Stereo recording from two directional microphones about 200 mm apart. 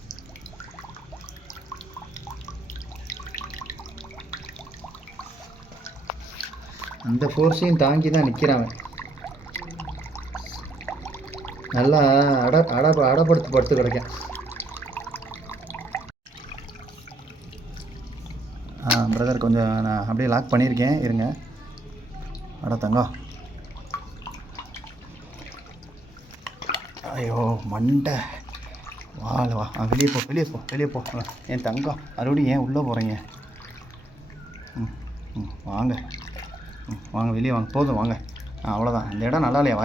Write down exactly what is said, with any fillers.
அந்த ஃபோர்ஸையும் தாங்கி தான் நிற்கிறான். நல்லா அட அட அடப்படுத்து படுத்து கிடைக்கும். ஆ பிரதர் கொஞ்சம் நான் அப்படியே லாக் பண்ணியிருக்கேன், இருங்க. அட தங்கம், ஐயோ மண்டை வாழ வா. ஆ வெளியே போ வெளியே போ வெளியே போ. என் தங்கம் மறுபடியும் ஏன் உள்ளே போகிறீங்க? ம் ம் வாங்க ம் வாங்க வெளியே வாங்க, போதும் வாங்க. ஆ அவ்வளோதான், இந்த இடம் நல்லா இல்லையா?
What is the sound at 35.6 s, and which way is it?
Speech, 5° right (ahead or behind).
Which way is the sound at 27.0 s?
Centre (ahead or behind).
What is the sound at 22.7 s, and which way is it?
Speech, 15° right (ahead or behind).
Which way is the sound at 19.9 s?
15° right (ahead or behind).